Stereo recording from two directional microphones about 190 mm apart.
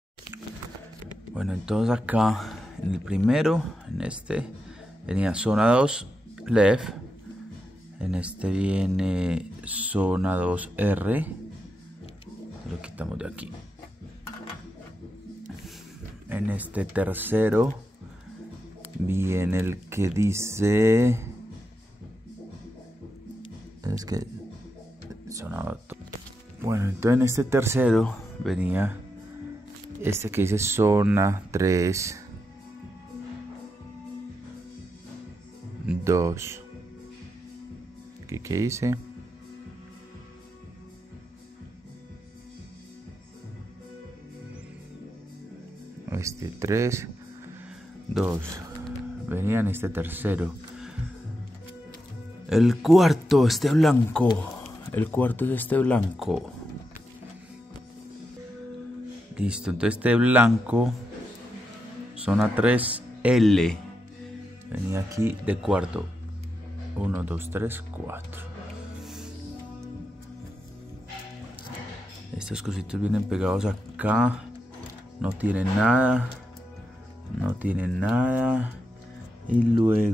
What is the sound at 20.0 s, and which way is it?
Speech, 15° right (ahead or behind).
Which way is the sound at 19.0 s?
15° right (ahead or behind).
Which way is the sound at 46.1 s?
15° right (ahead or behind).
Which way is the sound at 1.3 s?
5° right (ahead or behind).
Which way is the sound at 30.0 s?
15° right (ahead or behind).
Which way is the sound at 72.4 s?
5° right (ahead or behind).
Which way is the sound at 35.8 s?
15° right (ahead or behind).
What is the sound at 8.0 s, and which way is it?
Speech, 5° right (ahead or behind).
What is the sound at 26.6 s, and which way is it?
Speech, 15° right (ahead or behind).